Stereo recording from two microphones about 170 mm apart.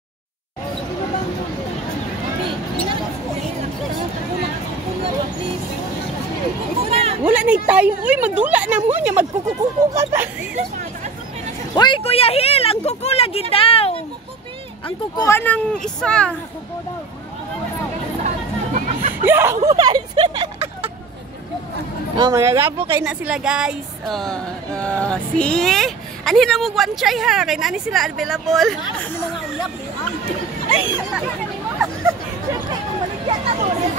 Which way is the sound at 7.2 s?
10° right (ahead or behind).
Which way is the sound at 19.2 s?
15° right (ahead or behind).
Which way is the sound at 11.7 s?
25° left (ahead or behind).